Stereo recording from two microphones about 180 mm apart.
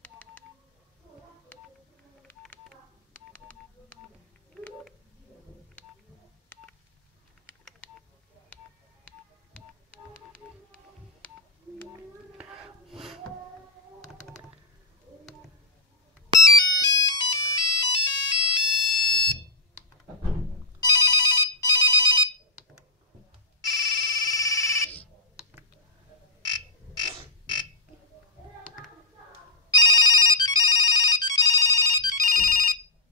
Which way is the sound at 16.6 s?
20° left (ahead or behind).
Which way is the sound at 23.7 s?
25° left (ahead or behind).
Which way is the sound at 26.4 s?
25° left (ahead or behind).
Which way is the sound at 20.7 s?
20° left (ahead or behind).